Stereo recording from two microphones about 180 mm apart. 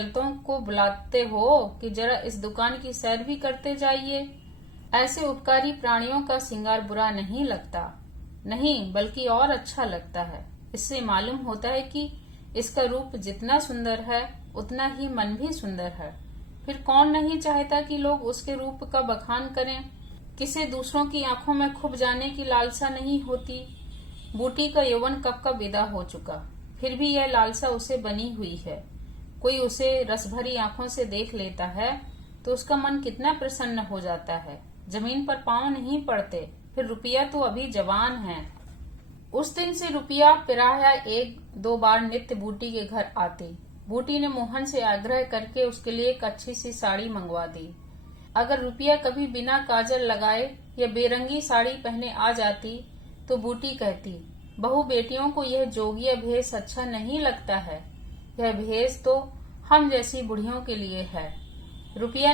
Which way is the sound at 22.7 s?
25° right (ahead or behind).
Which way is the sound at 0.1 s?
25° right (ahead or behind).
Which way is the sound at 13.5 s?
25° right (ahead or behind).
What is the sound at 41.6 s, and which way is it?
A woman's voice, 25° right (ahead or behind).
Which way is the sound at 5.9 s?
30° right (ahead or behind).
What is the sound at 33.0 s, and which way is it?
A woman's voice, 30° right (ahead or behind).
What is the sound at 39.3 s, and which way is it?
A woman's voice, 25° right (ahead or behind).